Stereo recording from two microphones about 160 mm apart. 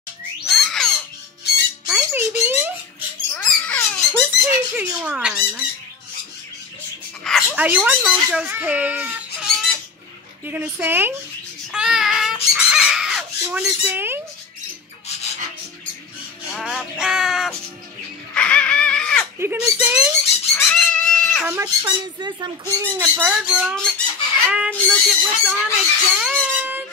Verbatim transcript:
Hi, baby. Whose cage are you on? Are you on Mojo's cage? You gonna sing? You want to sing? You gonna sing? How much fun is this? I'm cleaning the bird room, and look at what's on again.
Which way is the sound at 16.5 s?
5° right (ahead or behind).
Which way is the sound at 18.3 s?
5° left (ahead or behind).